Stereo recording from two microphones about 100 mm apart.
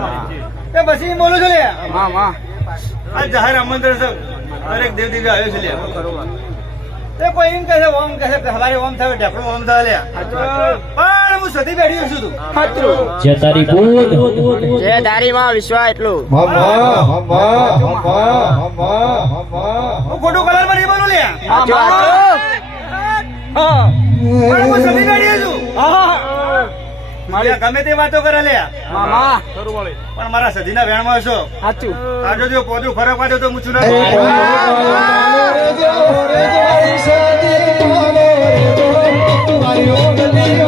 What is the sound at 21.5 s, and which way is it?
Speech, 50° left (ahead or behind).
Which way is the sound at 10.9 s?
35° left (ahead or behind).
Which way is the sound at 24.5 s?
35° left (ahead or behind).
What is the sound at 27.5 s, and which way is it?
Speech, 35° left (ahead or behind).